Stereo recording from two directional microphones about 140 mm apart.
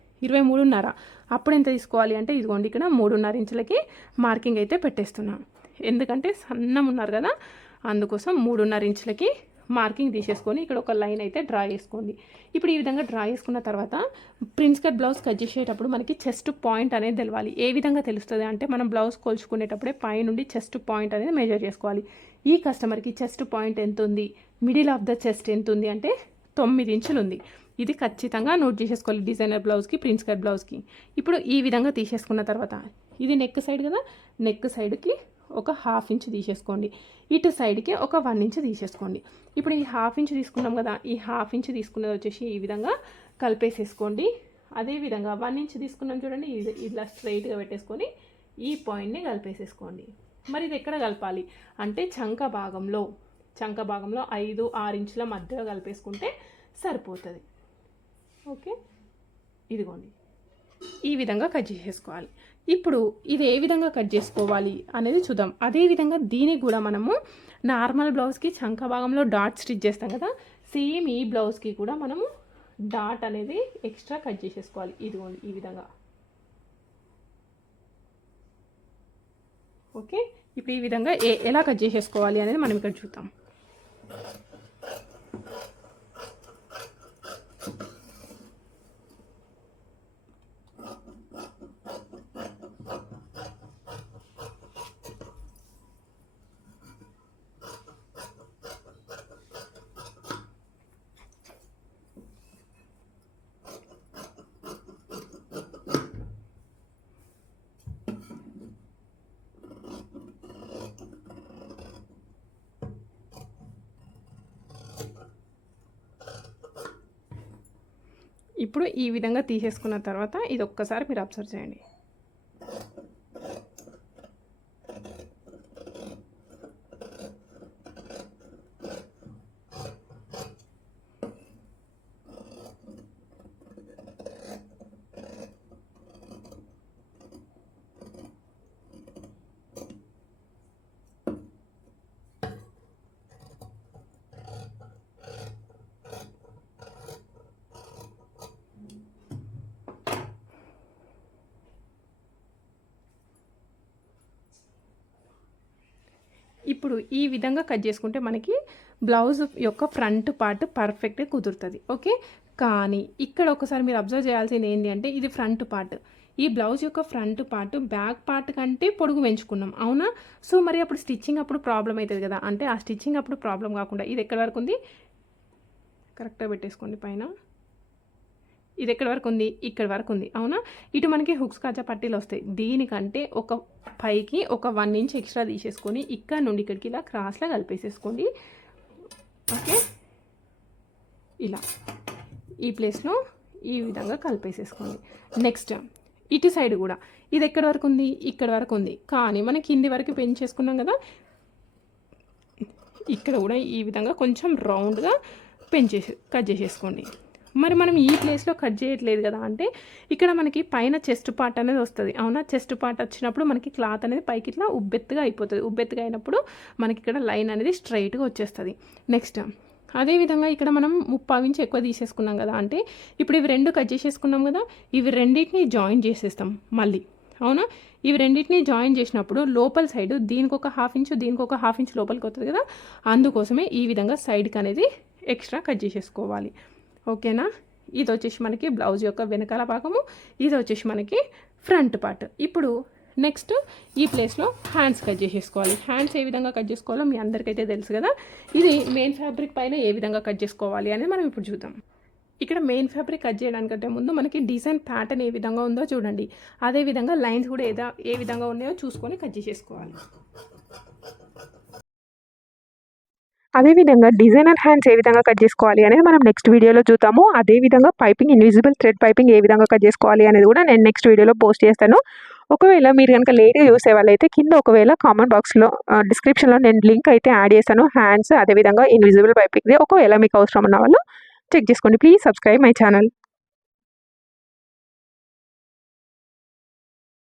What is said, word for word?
ఇరవై మూడున్నర. అప్పుడు ఎంత తీసుకోవాలి అంటే ఇదిగోండి ఇక్కడ మూడున్నర ఇంచులకి మార్కింగ్ అయితే పెట్టేస్తున్నాం. ఎందుకంటే సన్నం ఉన్నారు కదా, అందుకోసం మూడున్నర ఇంచులకి మార్కింగ్ తీసేసుకొని ఇక్కడ ఒక లైన్ అయితే డ్రా చేసుకోండి. ఇప్పుడు ఈ విధంగా డ్రా చేసుకున్న తర్వాత ప్రిన్స్ కట్ బ్లౌజ్ కట్ చేసేటప్పుడు మనకి చెస్ట్ పాయింట్ అనేది తెలవాలి. ఏ విధంగా తెలుస్తుంది అంటే మనం బ్లౌజ్ కొలుచుకునేటప్పుడే పైనుండి చెస్ట్ పాయింట్ అనేది మెజర్ చేసుకోవాలి. ఈ కస్టమర్కి చెస్ట్ పాయింట్ ఎంత ఉంది, మిడిల్ ఆఫ్ ద చెస్ట్ ఎంత ఉంది అంటే తొమ్మిది ఇంచులు ఉంది. ఇది ఖచ్చితంగా నోట్ చేసేసుకోవాలి డిజైనర్ బ్లౌజ్కి, ప్రిన్స్ కట్ బ్లౌజ్కి. ఇప్పుడు ఈ విధంగా తీసేసుకున్న తర్వాత ఇది నెక్ సైడ్ కదా, నెక్ సైడ్కి ఒక హాఫ్ ఇంచ్ తీసేసుకోండి. ఇటు సైడ్కి ఒక వన్ ఇంచ్ తీసేసుకోండి. ఇప్పుడు ఈ హాఫ్ ఇంచ్ తీసుకున్నాం కదా, ఈ హాఫ్ ఇంచ్ తీసుకున్నది వచ్చేసి ఈ విధంగా కలిపేసేసుకోండి. అదేవిధంగా వన్ ఇంచ్ తీసుకున్నాం చూడండి, ఇది ఇలా స్ట్రైట్గా పెట్టేసుకొని ఈ పాయింట్ని కలిపేసేసుకోండి. మరి ఇది ఎక్కడ కలపాలి అంటే చంక భాగంలో, చంక భాగంలో ఐదు ఆరు ఇంచుల మధ్యలో కలిపేసుకుంటే సరిపోతుంది. ఓకే, ఇదిగోండి ఈ విధంగా కట్ చేసేసుకోవాలి. ఇప్పుడు ఇది ఏ విధంగా కట్ చేసుకోవాలి అనేది చూద్దాం. అదేవిధంగా దీనికి కూడా మనము నార్మల్ బ్లౌజ్కి చంక భాగంలో డాట్ స్టిచ్ చేస్తాం కదా, సేమ్ ఈ బ్లౌజ్కి కూడా మనము డాట్ అనేది ఎక్స్ట్రా కట్ చేసేసుకోవాలి. ఇదిగోండి ఈ విధంగా. ఓకే, ఇప్పుడు ఈ విధంగా ఏ ఎలా కట్ చేసేసుకోవాలి అనేది మనం ఇక్కడ చూద్దాం. ఇప్పుడు ఈ విధంగా తీసేసుకున్న తర్వాత ఇది ఒక్కసారి మీరు అబ్జర్వ్ చేయండి. ఇప్పుడు ఈ విధంగా కట్ చేసుకుంటే మనకి బ్లౌజ్ యొక్క ఫ్రంట్ పార్ట్ పర్ఫెక్ట్గా కుదురుతుంది. ఓకే, కానీ ఇక్కడ ఒకసారి మీరు అబ్జర్వ్ చేయాల్సింది ఏంటి అంటే ఇది ఫ్రంట్ పార్ట్. ఈ బ్లౌజ్ యొక్క ఫ్రంట్ పార్ట్ బ్యాక్ పార్ట్ కంటే పొడుగు పెంచుకున్నాం, అవునా? సో మరి అప్పుడు స్టిచ్చింగ్ అప్పుడు ప్రాబ్లం అవుతుంది కదా. అంటే ఆ స్టిచ్చింగ్ అప్పుడు ప్రాబ్లం కాకుండా ఇది ఎక్కడి వరకు ఉంది కరెక్ట్గా పెట్టేసుకోండి. పైన ఇది ఎక్కడి వరకు ఉంది, ఇక్కడ వరకు ఉంది, అవునా? ఇటు మనకి హుక్స్ కాజా పట్టీలు వస్తాయి. దీనికంటే ఒక పైకి ఒక వన్ ఇంచ్ ఎక్స్ట్రా తీసేసుకొని ఇక్కడ నుండి ఇక్కడికి ఇలా క్రాస్లా కలిపేసేసుకోండి. ఓకే, ఇలా ఈ ప్లేస్లో ఈ విధంగా కలిపేసేసుకోండి. నెక్స్ట్ ఇటు సైడ్ కూడా ఇది ఎక్కడి వరకు ఉంది, ఇక్కడ వరకు ఉంది, కానీ మనం కింది వరకు పెంచేసుకున్నాం కదా. ఇక్కడ కూడా ఈ విధంగా కొంచెం రౌండ్గా పెంచేసి కట్ చేసేసుకోండి. మరి మనం ఈ ప్లేస్లో కట్ చేయట్లేదు కదా అంటే ఇక్కడ మనకి పైన చెస్ట్ పార్ట్ అనేది వస్తుంది, అవునా? చెస్ట్ పార్ట్ వచ్చినప్పుడు మనకి క్లాత్ అనేది పైకి ఇట్లా ఉబ్బెత్తుగా అయిపోతుంది. ఉబ్బెత్తుగా అయినప్పుడు మనకి ఇక్కడ లైన్ అనేది స్ట్రైట్గా వచ్చేస్తుంది. నెక్స్ట్ అదేవిధంగా ఇక్కడ మనం ముప్పావు ఇంచు ఎక్కువ తీసేసుకున్నాం కదా అంటే ఇప్పుడు ఇవి రెండు కట్ చేసేసుకున్నాం కదా, ఇవి రెండింటిని జాయిన్ చేసేస్తాం మళ్ళీ, అవునా? ఇవి రెండింటిని జాయిన్ చేసినప్పుడు లోపల సైడ్ దీనికి ఒక హాఫ్ ఇంచు దీనికి ఒక హాఫ్ ఇంచు లోపలికి వస్తుంది కదా, అందుకోసమే ఈ విధంగా సైడ్కి అనేది ఎక్స్ట్రా కట్ చేసేసుకోవాలి. ఓకేనా? ఇది వచ్చేసి మనకి బ్లౌజ్ యొక్క వెనకాల భాగము, ఇది వచ్చేసి మనకి ఫ్రంట్ పార్ట్. ఇప్పుడు నెక్స్ట్ ఈ ప్లేస్లో హ్యాండ్స్ కట్ చేసేసుకోవాలి. హ్యాండ్స్ ఏ విధంగా కట్ చేసుకోవాలో మీ అందరికైతే తెలుసు కదా. ఇది మెయిన్ ఫ్యాబ్రిక్ పైన ఏ విధంగా కట్ చేసుకోవాలి అనేది మనం ఇప్పుడు చూద్దాం. ఇక్కడ మెయిన్ ఫ్యాబ్రిక్ కట్ చేయడానికంటే ముందు మనకి డిజైన్ ప్యాటర్న్ ఏ విధంగా ఉందో చూడండి. అదేవిధంగా లైన్స్ కూడా ఏదా ఏ విధంగా ఉన్నాయో చూసుకొని కట్ చేసేసుకోవాలి. అదేవిధంగా డిజైనర్ హ్యాండ్స్ ఏ విధంగా కట్ చేసుకోవాలి అనేది మనం నెక్స్ట్ వీడియోలో చూద్దాము. అదేవిధంగా పైపింగ్ ఇన్విజిబుల్ థ్రెడ్ పైపింగ్ ఏ విధంగా కట్ చేసుకోవాలి అనేది కూడా నేను నెక్స్ట్ వీడియోలో పోస్ట్ చేస్తాను. ఒకవేళ మీరు కనుక లేట్గా చూసే వాళ్ళైతే కింద ఒకవేళ కామెంట్ బాక్స్లో డిస్క్రిప్షన్లో నేను లింక్ అయితే యాడ్ చేస్తాను హ్యాండ్స్ అదేవిధంగా ఇన్విజిబుల్ పైపింగ్ది. ఒకవేళ మీకు అవసరం ఉన్న వాళ్ళు చెక్ చేసుకోండి. Please subscribe my channel.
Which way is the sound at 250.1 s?
5° left (ahead or behind).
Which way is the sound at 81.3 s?
20° right (ahead or behind).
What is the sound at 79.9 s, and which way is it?
A woman's voice, 20° left (ahead or behind).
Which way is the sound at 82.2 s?
25° right (ahead or behind).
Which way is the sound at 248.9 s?
50° right (ahead or behind).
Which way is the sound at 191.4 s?
35° left (ahead or behind).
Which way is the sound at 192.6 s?
25° left (ahead or behind).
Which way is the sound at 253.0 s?
35° left (ahead or behind).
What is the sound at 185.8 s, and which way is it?
Speech, centre (ahead or behind).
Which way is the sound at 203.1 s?
45° left (ahead or behind).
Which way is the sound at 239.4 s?
25° left (ahead or behind).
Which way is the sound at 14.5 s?
45° right (ahead or behind).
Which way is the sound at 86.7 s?
5° right (ahead or behind).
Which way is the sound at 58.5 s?
35° left (ahead or behind).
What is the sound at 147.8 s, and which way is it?
Filing, 25° left (ahead or behind).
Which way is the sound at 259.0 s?
50° left (ahead or behind).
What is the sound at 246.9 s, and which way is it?
Speech, 20° right (ahead or behind).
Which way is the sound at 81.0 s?
Centre (ahead or behind).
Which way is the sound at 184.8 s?
35° right (ahead or behind).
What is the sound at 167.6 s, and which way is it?
Speech, 45° left (ahead or behind).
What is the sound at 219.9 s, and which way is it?
A woman's voice, 35° left (ahead or behind).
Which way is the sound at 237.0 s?
25° left (ahead or behind).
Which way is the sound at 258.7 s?
30° left (ahead or behind).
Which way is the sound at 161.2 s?
25° left (ahead or behind).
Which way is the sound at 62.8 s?
20° right (ahead or behind).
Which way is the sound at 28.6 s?
15° left (ahead or behind).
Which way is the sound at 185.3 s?
15° right (ahead or behind).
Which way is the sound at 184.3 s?
Centre (ahead or behind).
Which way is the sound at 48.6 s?
10° right (ahead or behind).